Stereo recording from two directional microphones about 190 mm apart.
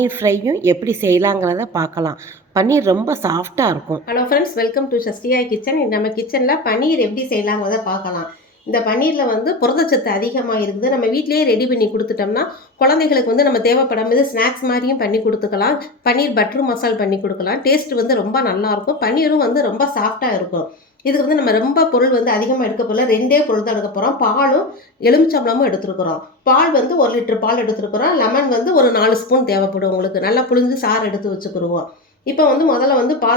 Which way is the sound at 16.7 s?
55° left (ahead or behind).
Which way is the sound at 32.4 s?
50° left (ahead or behind).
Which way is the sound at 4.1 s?
50° left (ahead or behind).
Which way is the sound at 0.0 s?
15° right (ahead or behind).